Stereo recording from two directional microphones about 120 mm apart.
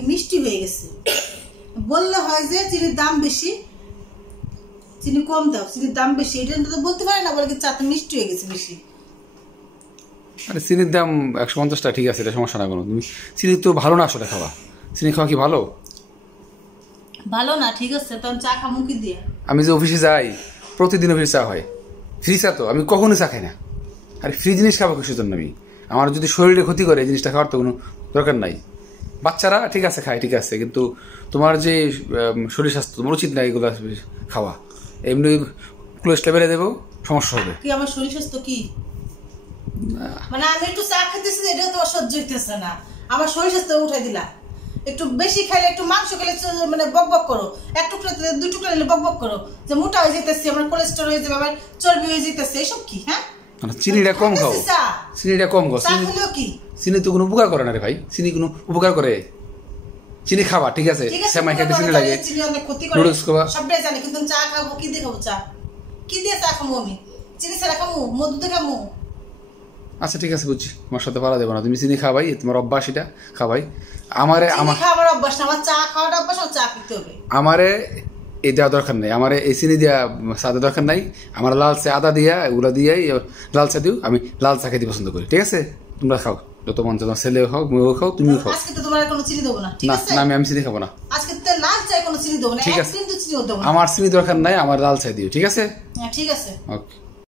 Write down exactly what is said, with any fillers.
মিষ্টি হয়ে গেছে বললে হয় যে চিনির দাম বেশি চিনি কম দাও চিনির দাম বেশি এটা তো বলতে পারে না বলে কি চাতে মিষ্টি হয়ে গেছে বেশি আরে চিনির দাম একশো পঞ্চাশ টাকা ঠিক আছে এটা সমস্যা না কোনো তুমি চিনি তো ভালো না আসলে খাওয়া চিনি খাওয়া কি ভালো ভালো না ঠিক আছে তখন চা খামু কি দিয়ে আমি যে অফিসে যাই প্রতিদিন অফিসে চা হয় ফ্রি চা তো আমি কখনো চা খাই না আরে ফ্রি জিনিস খাবো কিসের জন্য আমি আমার যদি শরীরে ক্ষতি করে এই জিনিসটা খাওয়ার তো কোনো দরকার নাই বাচ্চারা ঠিক আছে খায় ঠিক আছে কিন্তু তোমার যে শরীর স্বাস্থ্য তোমার উচিত না এগুলো খাওয়া এমনি কোলেস্ট্রল বেড়ে দেবো সমস্যা হবে কি আমার শরীর স্বাস্থ্য কি মানে আমি একটু চা খেতেছি এটাও তো সহ্য হইতেছে না আমার শরীর স্বাস্থ্য উঠাই দিলা একটু বেশি খাইলে একটু মাংস খেলে মানে বক বক করো এক টুকরা দুই টুকরা নিলে বক বক করো যে মোটা হয়ে যেতেছি আমার কোলেস্ট্রল হয়ে যাবে আমার চর্বি হয়ে যেতেছে এইসব কি হ্যাঁ চিনিটা কম খাও চিনিটা কম খাও কি চিনি তো কোনো উপকার করে না রে ভাই চিনি কোনো উপকার করে চিনি খাবা ঠিক আছে সেমাই খেতে চিনি লাগে চিনি অনেক ক্ষতি করে সবটাই জানি কিন্তু চা খাবো কি দিয়ে খাবো চা কি দিয়ে চা খাবো আমি চিনি ছাড়া খাবো মধু দিয়ে খাবো আচ্ছা ঠিক আছে বুঝছি তোমার সাথে পারা দেবো না তুমি চিনি খাবাই তোমার অভ্যাস এটা খাবাই আমারে আমার খাবার অভ্যাস না আমার চা খাওয়ার অভ্যাস আর চা খেতে হবে আমারে এই দেওয়া দরকার নেই আমার এই চিনি দেওয়া সাদা দরকার নাই আমার লাল চা আদা দিয়া এগুলো দিয়াই লাল চা দিও আমি লাল চা খেতে পছন্দ করি ঠিক আছে তোমরা খাও যত মন তোমার ছেলেও খাও মেয়েও খাও তুমিও খাও আজকে তো তোমার কোনো চিনি দেবো না ঠিক আছে না আমি আমি চিনি খাবো না আজকে তো লাল চা কোনো চিনি দেবো না ঠিক আছে কিন্তু চিনি দেবো না আমার চিনি দরকার নাই আমার লাল চা দিও ঠিক আছে হ্যাঁ ঠিক আছে ওকে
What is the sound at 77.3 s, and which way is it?
A woman's voice, 15° left (ahead or behind).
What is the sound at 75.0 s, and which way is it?
A woman's voice, 5° left (ahead or behind).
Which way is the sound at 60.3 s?
10° left (ahead or behind).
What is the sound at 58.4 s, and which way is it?
A woman's voice, 10° left (ahead or behind).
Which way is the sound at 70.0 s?
20° left (ahead or behind).